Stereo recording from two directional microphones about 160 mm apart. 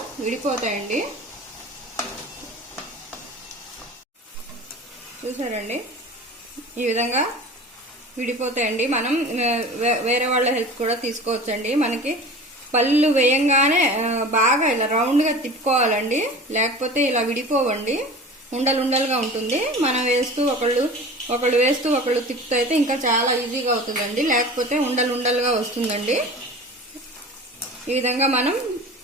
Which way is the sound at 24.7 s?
45° right (ahead or behind).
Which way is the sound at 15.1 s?
45° right (ahead or behind).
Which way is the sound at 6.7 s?
45° right (ahead or behind).